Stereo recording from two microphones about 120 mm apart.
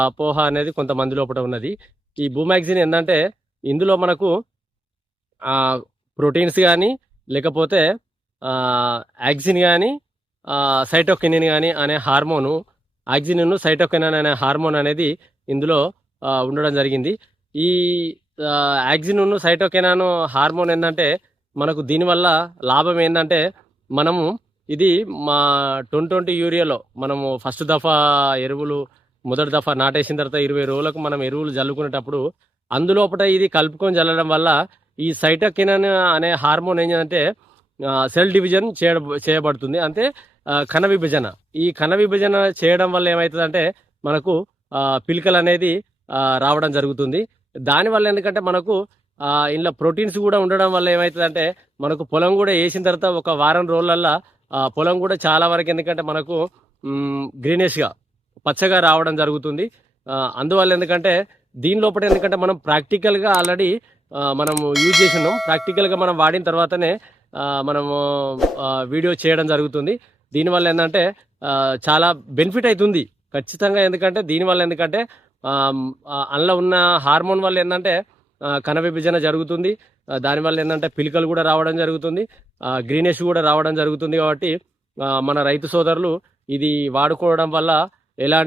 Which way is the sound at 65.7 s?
15° right (ahead or behind).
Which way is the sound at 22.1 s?
15° right (ahead or behind).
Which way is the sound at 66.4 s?
15° right (ahead or behind).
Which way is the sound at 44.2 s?
15° right (ahead or behind).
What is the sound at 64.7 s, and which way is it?
Bell, centre (ahead or behind).